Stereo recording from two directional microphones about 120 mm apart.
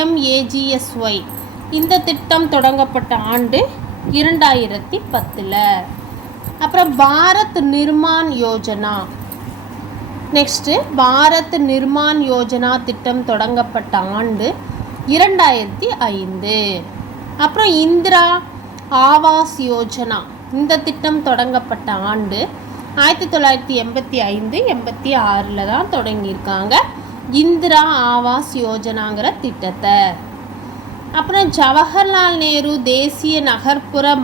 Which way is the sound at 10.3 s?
30° right (ahead or behind).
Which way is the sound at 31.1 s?
40° right (ahead or behind).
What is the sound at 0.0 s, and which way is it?
A woman's voice, 35° right (ahead or behind).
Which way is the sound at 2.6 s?
55° right (ahead or behind).